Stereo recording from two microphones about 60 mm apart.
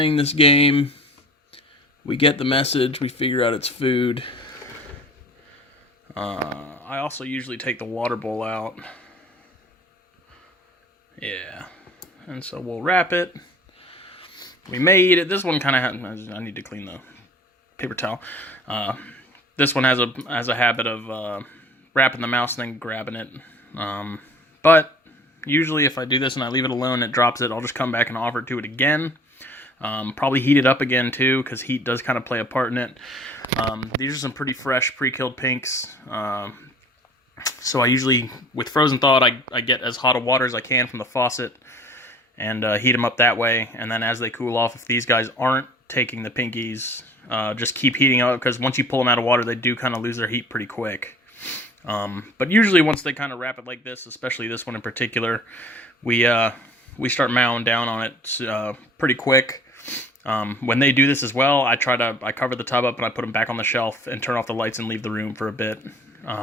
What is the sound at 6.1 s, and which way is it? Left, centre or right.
Speech, centre.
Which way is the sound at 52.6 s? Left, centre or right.
Left.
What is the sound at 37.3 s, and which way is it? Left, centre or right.
Speech, left.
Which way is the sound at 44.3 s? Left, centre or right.
Left.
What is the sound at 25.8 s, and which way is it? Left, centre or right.
Speech, left.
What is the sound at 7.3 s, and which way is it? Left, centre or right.
Speech, left.